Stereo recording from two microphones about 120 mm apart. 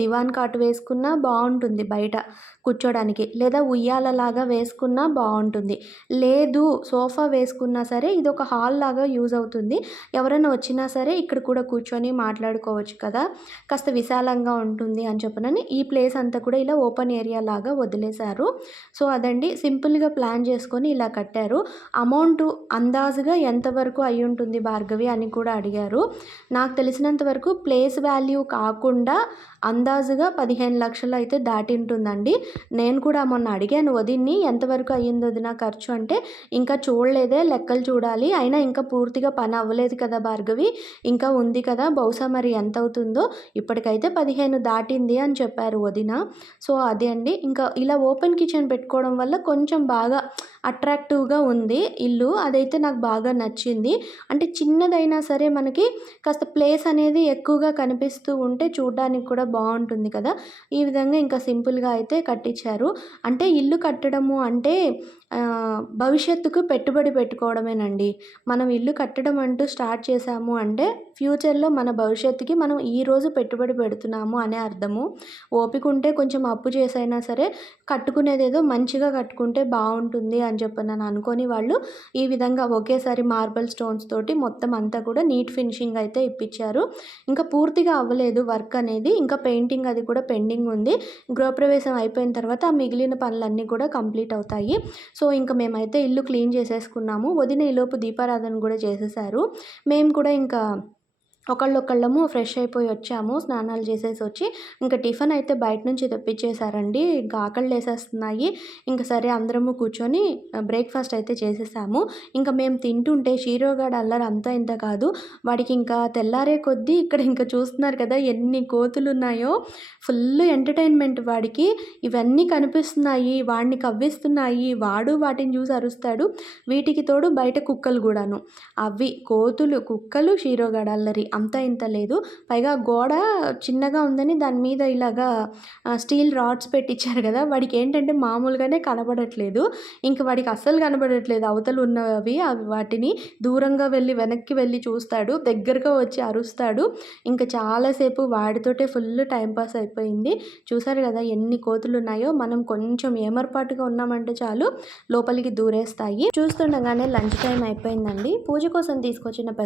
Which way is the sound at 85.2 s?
5° right (ahead or behind).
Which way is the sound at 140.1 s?
30° left (ahead or behind).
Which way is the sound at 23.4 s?
20° left (ahead or behind).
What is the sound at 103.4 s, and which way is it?
A woman's voice, 30° left (ahead or behind).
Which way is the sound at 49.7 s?
30° left (ahead or behind).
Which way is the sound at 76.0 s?
30° left (ahead or behind).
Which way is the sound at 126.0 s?
35° left (ahead or behind).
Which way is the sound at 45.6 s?
30° left (ahead or behind).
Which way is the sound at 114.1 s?
30° left (ahead or behind).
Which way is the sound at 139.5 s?
40° left (ahead or behind).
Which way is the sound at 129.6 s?
30° left (ahead or behind).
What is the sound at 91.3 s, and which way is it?
A woman's voice, 30° left (ahead or behind).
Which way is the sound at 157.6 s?
15° right (ahead or behind).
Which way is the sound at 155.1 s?
30° left (ahead or behind).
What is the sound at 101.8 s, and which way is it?
A woman's voice, 25° left (ahead or behind).